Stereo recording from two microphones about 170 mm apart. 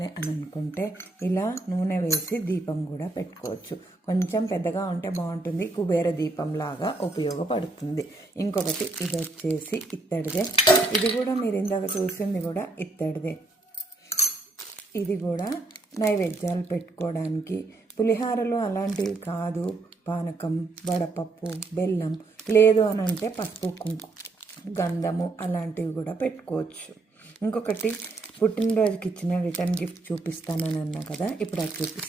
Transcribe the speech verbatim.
అని అనుకుంటే ఇలా నూనె వేసి దీపం కూడా పెట్టుకోవచ్చు. కొంచెం పెద్దగా ఉంటే బాగుంటుంది, కుబేర దీపం లాగా ఉపయోగపడుతుంది. ఇంకొకటి ఇది వచ్చేసి ఇత్తడిదే, ఇది కూడా మీరు ఇందాక చూసింది కూడా ఇత్తడిదే. ఇది కూడా నైవేద్యాలు పెట్టుకోవడానికి, పులిహారలు అలాంటివి కాదు, పానకం, వడపప్పు, బెల్లం లేదు అని అంటే పసుపు, కుంకుమ, గంధము అలాంటివి కూడా పెట్టుకోవచ్చు. ఇంకొకటి పుట్టినరోజుకి ఇచ్చిన రిటర్న్ గిఫ్ట్ చూపిస్తానని అన్నా కదా, ఇప్పుడు అది చూపిస్తాను.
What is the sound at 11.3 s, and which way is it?
Cutlery, 15° left (ahead or behind).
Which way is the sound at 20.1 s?
30° left (ahead or behind).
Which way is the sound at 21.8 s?
15° left (ahead or behind).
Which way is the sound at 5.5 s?
15° left (ahead or behind).